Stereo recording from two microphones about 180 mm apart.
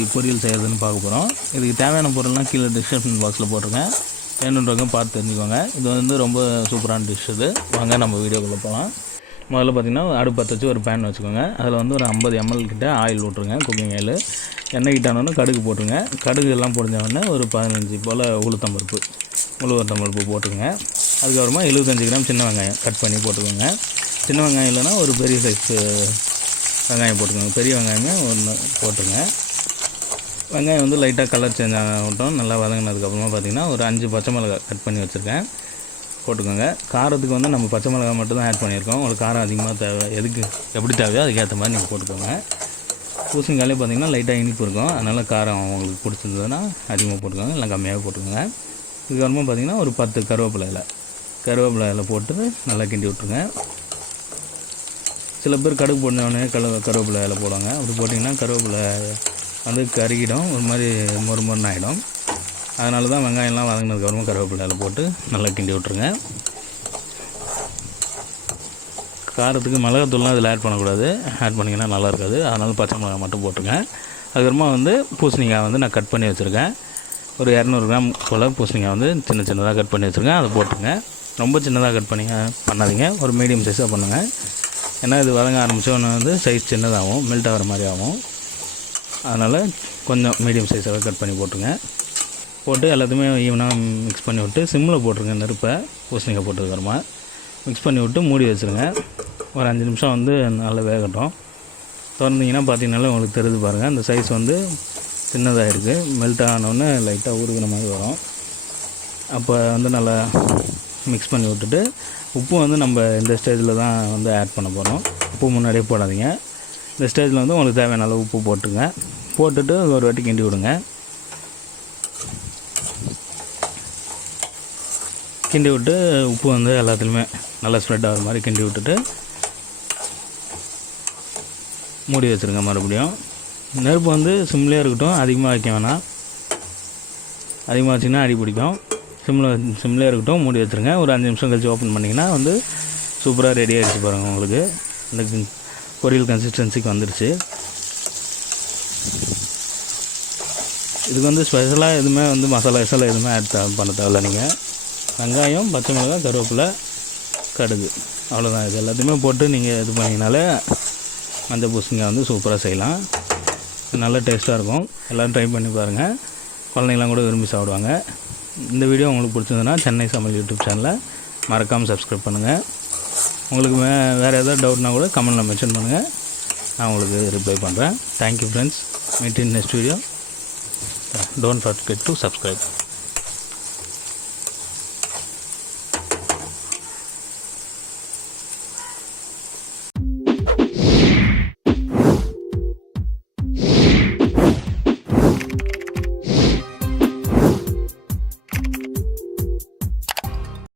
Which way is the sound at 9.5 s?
50° left (ahead or behind).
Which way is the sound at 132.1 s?
45° left (ahead or behind).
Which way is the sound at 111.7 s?
50° left (ahead or behind).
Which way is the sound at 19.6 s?
40° left (ahead or behind).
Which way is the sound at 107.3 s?
40° left (ahead or behind).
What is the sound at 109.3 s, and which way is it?
Speech, 45° left (ahead or behind).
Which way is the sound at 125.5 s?
50° left (ahead or behind).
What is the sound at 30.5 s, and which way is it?
Speech, 50° left (ahead or behind).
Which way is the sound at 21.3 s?
50° left (ahead or behind).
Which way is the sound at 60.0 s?
55° left (ahead or behind).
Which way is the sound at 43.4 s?
55° left (ahead or behind).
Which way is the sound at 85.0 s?
55° left (ahead or behind).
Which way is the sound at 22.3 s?
55° left (ahead or behind).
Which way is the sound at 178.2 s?
55° left (ahead or behind).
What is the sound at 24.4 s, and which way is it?
Speech, 55° left (ahead or behind).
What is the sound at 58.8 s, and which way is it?
Stir, 45° left (ahead or behind).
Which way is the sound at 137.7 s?
50° left (ahead or behind).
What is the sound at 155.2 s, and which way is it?
Speech, 35° left (ahead or behind).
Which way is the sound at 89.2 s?
55° left (ahead or behind).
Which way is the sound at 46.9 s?
60° left (ahead or behind).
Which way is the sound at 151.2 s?
50° left (ahead or behind).